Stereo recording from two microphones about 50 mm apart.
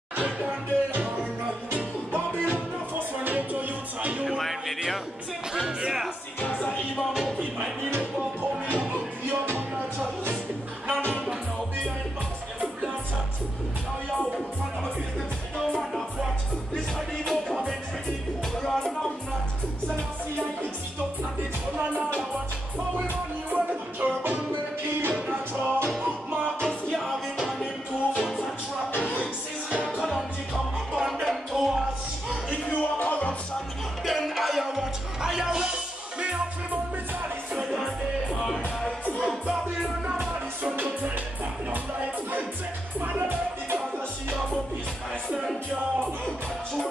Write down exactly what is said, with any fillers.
Mind video? Yeah. If you are corruption, then I am what? I am what? Me up for my mentality, so you're there all night. Babylon, nobody, so you tell them that you're right. Take my love because she have a piece, I stand, y'all.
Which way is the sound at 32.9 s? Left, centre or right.
Left.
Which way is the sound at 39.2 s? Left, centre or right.
Centre.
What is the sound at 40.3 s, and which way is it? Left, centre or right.
Music, right.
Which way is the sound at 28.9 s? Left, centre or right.
Left.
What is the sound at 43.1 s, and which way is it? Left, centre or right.
Music, right.